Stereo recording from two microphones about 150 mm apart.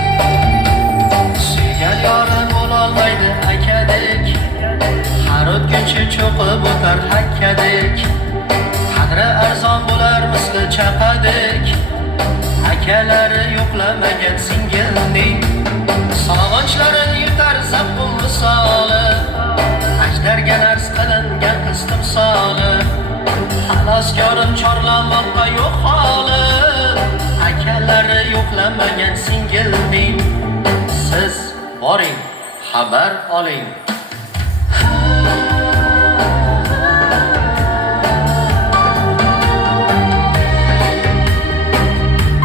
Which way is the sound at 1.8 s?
30° left (ahead or behind).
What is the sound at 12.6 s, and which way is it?
Music, 35° left (ahead or behind).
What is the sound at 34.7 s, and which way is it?
Music, 35° left (ahead or behind).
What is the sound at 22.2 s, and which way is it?
Music, 35° left (ahead or behind).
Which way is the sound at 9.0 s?
35° left (ahead or behind).